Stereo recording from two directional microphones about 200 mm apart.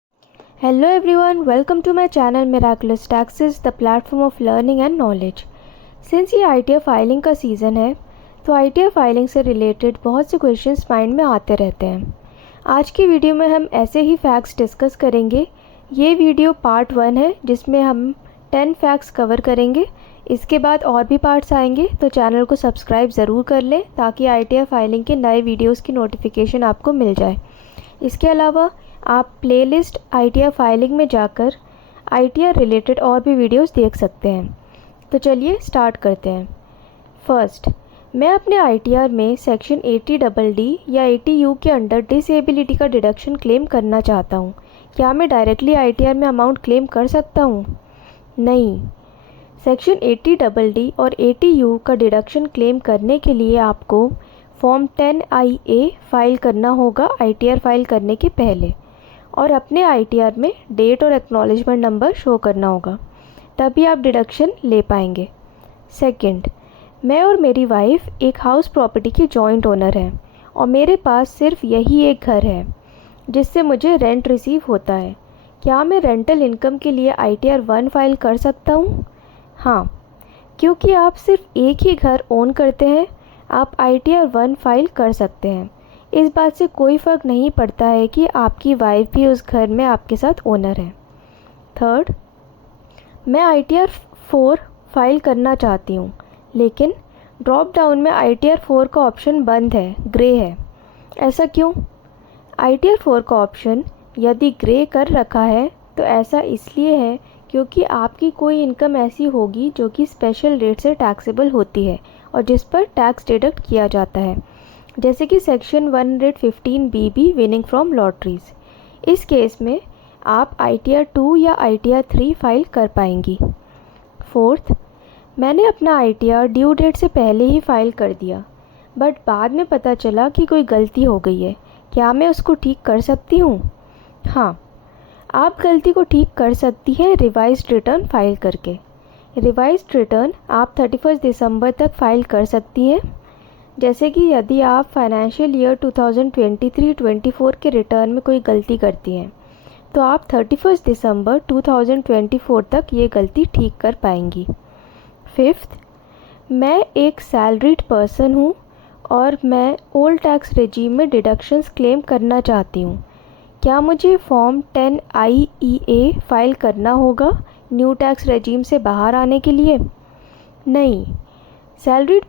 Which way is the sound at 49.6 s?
50° left (ahead or behind).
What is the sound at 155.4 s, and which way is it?
Speech, 50° left (ahead or behind).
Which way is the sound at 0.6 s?
45° left (ahead or behind).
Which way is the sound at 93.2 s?
50° left (ahead or behind).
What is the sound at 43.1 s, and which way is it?
Speech, 45° left (ahead or behind).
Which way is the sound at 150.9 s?
45° left (ahead or behind).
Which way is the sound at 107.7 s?
50° left (ahead or behind).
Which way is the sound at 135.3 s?
50° left (ahead or behind).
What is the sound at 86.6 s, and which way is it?
Speech, 50° left (ahead or behind).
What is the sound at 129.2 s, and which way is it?
A woman's voice, 50° left (ahead or behind).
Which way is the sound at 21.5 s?
45° left (ahead or behind).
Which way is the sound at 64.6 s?
50° left (ahead or behind).